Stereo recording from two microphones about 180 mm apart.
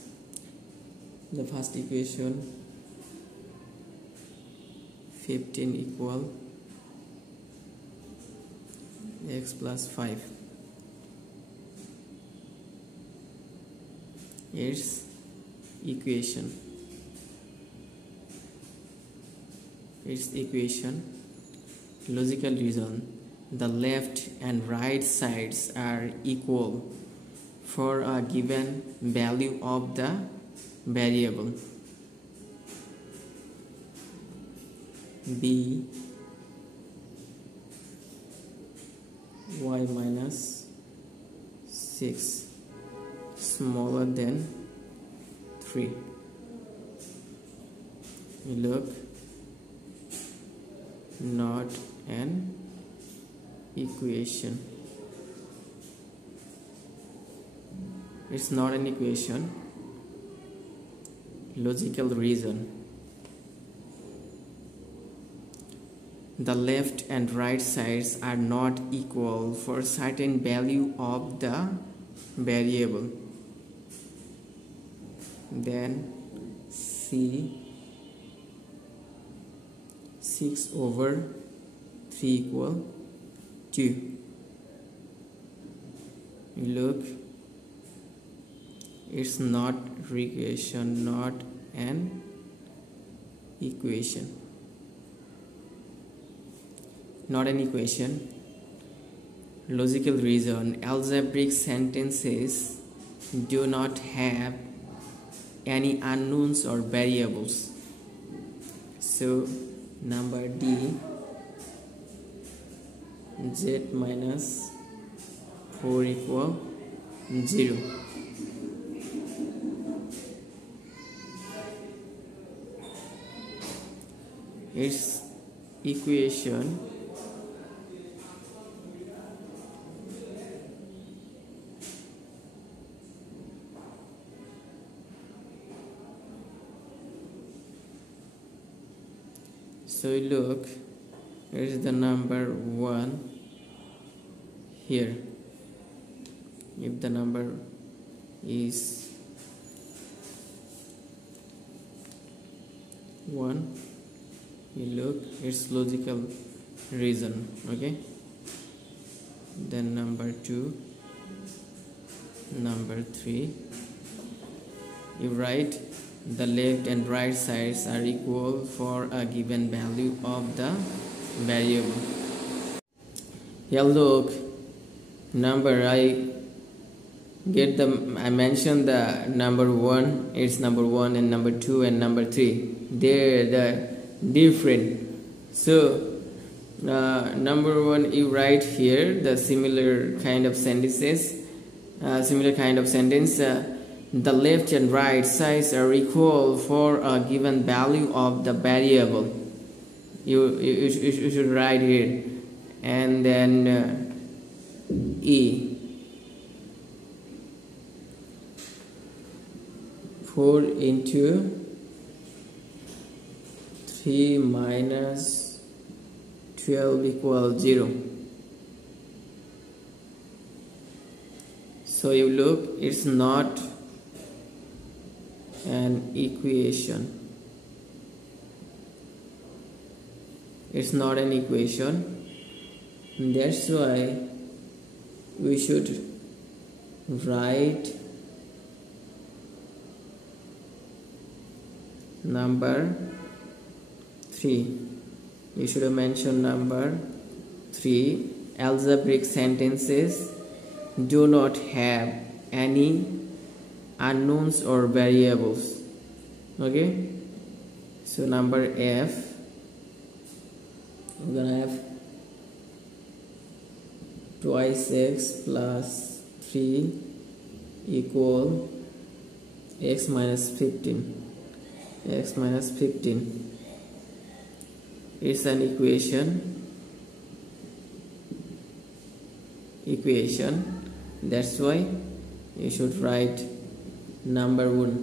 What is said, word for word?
The first equation, fifteen equal x plus five. Its equation its equation logical reason: the left and right sides are equal for a given value of the variable. B y minus six smaller than three. Look, not an equation. It's not an equation. Logical reason: the left and right sides are not equal for a certain value of the variable. Then C, six over three equal two. Look, it's not equation, not an equation. Not an equation. Logical reason: algebraic sentences do not have any unknowns or variables. So number D, z minus four equal zero. Its equation so look, here is the number one here. If the number is one, you look, it's logical reason. Okay, then number two, number three, you write the left and right sides are equal for a given value of the variable. Here look, number I get the I mentioned the number one, it's number one, and number two and number three, they're the different. So uh, number one, you write here the similar kind of sentences, uh, similar kind of sentence. Uh, the left and right sides are equal for a given value of the variable. You you, you, you should write here, and then uh, E, four into three minus twelve equals zero. So you look, it's not an equation. It's not an equation. That's why we should write number three. You should have mentioned number three. Algebraic sentences do not have any unknowns or variables. Okay, so number F, we're gonna have twice x plus three equal x minus fifteen. X minus fifteen. It's an equation. Equation. That's why you should write number one.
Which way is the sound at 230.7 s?
10° right (ahead or behind).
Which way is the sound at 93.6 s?
10° right (ahead or behind).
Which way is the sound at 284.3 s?
30° right (ahead or behind).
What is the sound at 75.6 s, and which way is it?
Speech, 10° right (ahead or behind).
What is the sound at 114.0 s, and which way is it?
Speech, 25° right (ahead or behind).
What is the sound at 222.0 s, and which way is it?
Speech, 10° right (ahead or behind).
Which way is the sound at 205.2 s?
10° right (ahead or behind).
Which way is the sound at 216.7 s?
15° right (ahead or behind).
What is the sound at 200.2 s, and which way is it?
A man's voice, 10° right (ahead or behind).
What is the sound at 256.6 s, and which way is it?
A man's voice, 25° right (ahead or behind).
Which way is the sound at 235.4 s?
30° right (ahead or behind).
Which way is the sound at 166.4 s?
5° right (ahead or behind).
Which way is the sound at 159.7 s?
10° right (ahead or behind).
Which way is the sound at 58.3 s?
10° right (ahead or behind).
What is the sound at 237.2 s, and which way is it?
Mantra, 25° right (ahead or behind).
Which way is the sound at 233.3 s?
25° right (ahead or behind).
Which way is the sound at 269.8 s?
25° right (ahead or behind).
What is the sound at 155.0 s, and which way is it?
A man's voice, 10° right (ahead or behind).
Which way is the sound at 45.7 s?
15° right (ahead or behind).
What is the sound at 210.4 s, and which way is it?
Speech, 25° right (ahead or behind).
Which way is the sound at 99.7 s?
5° right (ahead or behind).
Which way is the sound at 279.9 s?
10° right (ahead or behind).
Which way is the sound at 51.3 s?
10° right (ahead or behind).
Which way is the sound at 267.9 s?
30° right (ahead or behind).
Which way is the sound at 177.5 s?
Centre (ahead or behind).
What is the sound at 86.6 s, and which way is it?
Speech, 10° right (ahead or behind).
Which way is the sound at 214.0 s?
25° right (ahead or behind).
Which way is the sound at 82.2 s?
15° right (ahead or behind).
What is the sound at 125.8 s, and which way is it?
Speech, 10° right (ahead or behind).